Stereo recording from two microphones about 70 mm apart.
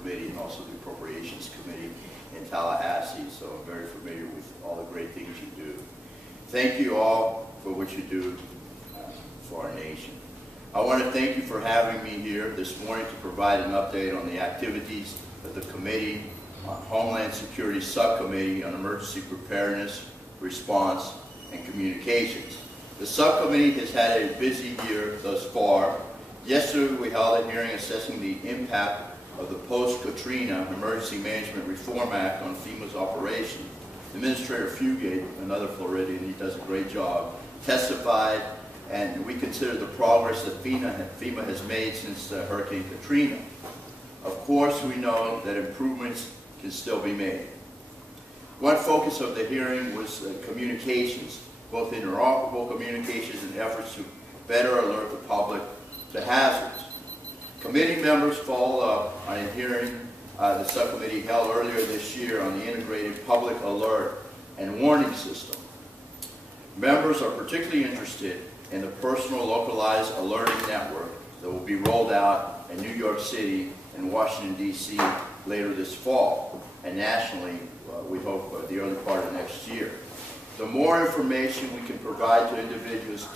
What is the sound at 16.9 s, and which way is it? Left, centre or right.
A man's voice, centre.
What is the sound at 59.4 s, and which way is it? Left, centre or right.
A man's voice, centre.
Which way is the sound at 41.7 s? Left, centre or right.
Centre.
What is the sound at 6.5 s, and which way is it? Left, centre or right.
A man's voice, centre.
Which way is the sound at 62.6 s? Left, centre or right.
Centre.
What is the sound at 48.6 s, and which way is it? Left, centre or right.
Speech, centre.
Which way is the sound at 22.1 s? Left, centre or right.
Centre.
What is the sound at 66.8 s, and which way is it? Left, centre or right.
A man's voice, centre.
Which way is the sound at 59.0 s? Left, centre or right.
Centre.